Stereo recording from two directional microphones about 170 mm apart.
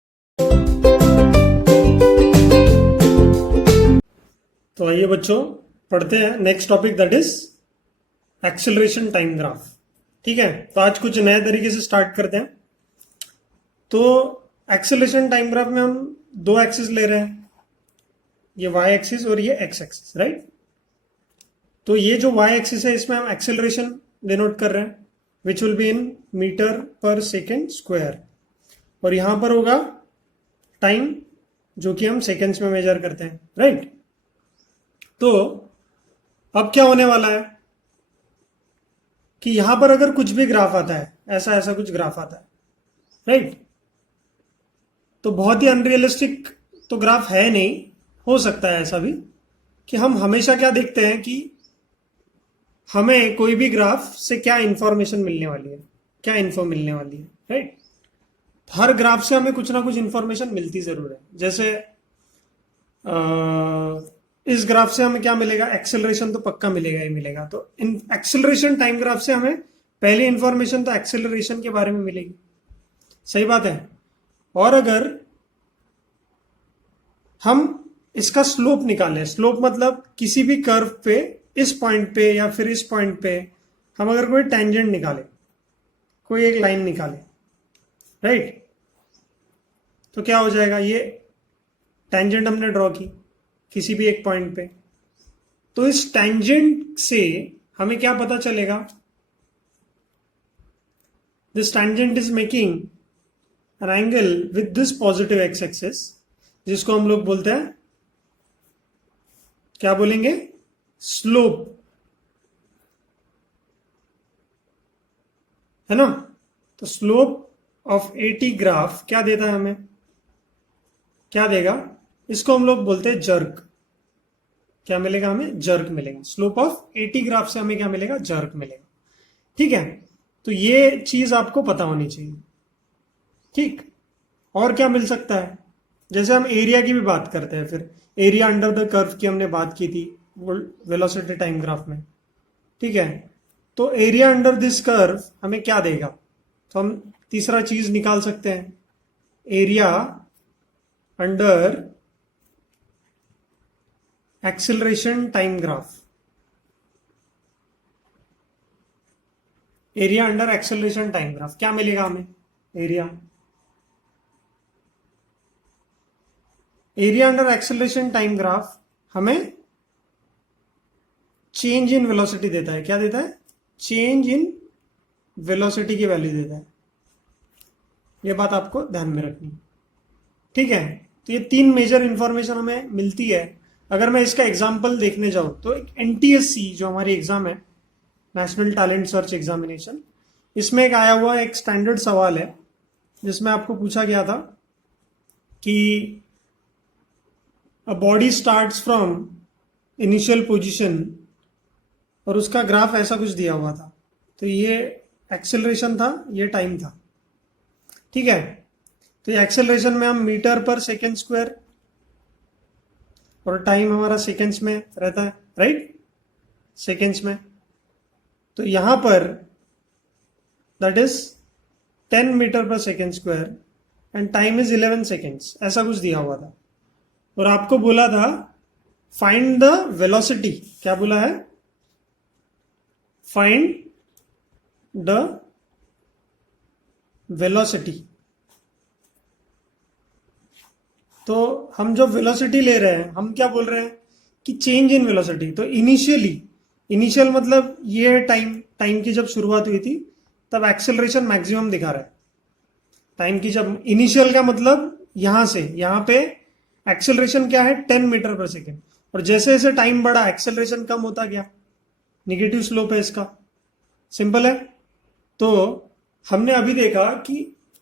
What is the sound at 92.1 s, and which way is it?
Speech, 20° right (ahead or behind).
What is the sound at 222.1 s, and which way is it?
Speech, 25° right (ahead or behind).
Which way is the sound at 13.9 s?
25° right (ahead or behind).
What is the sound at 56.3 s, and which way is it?
Speech, 35° right (ahead or behind).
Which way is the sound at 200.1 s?
40° right (ahead or behind).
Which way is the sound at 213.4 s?
25° right (ahead or behind).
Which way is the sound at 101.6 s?
35° right (ahead or behind).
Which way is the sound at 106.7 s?
30° right (ahead or behind).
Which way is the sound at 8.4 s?
35° right (ahead or behind).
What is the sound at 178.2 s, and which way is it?
Speech, 25° right (ahead or behind).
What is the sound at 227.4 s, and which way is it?
A man's voice, 40° right (ahead or behind).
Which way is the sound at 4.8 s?
35° right (ahead or behind).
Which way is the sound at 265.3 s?
20° right (ahead or behind).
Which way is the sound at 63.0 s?
30° right (ahead or behind).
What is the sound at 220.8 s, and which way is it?
Speech, 25° right (ahead or behind).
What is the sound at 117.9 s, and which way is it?
Speech, 30° right (ahead or behind).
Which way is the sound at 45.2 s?
30° right (ahead or behind).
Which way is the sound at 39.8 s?
30° right (ahead or behind).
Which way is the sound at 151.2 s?
30° right (ahead or behind).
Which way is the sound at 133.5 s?
25° right (ahead or behind).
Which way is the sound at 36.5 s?
30° right (ahead or behind).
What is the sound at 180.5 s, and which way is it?
A man's voice, 30° right (ahead or behind).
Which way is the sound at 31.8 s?
25° right (ahead or behind).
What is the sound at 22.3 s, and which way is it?
Speech, 25° right (ahead or behind).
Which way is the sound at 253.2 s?
30° right (ahead or behind).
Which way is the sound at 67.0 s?
25° right (ahead or behind).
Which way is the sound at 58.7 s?
30° right (ahead or behind).